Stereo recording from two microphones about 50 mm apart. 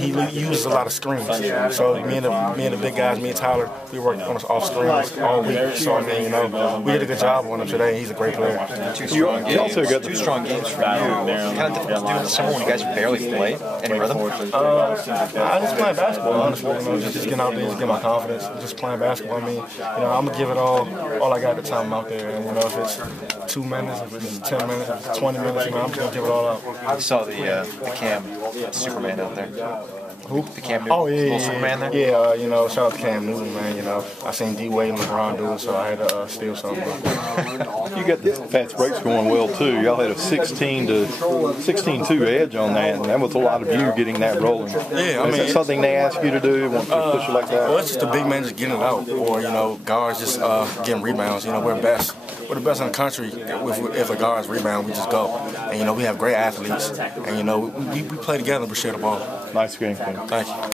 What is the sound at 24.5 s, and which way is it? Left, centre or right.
Speech, centre.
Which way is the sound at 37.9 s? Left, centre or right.
Centre.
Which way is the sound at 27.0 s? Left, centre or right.
Centre.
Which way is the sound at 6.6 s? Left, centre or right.
Centre.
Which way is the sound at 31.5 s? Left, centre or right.
Centre.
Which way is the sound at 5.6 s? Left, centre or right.
Right.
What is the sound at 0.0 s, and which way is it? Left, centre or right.
A man's voice, centre.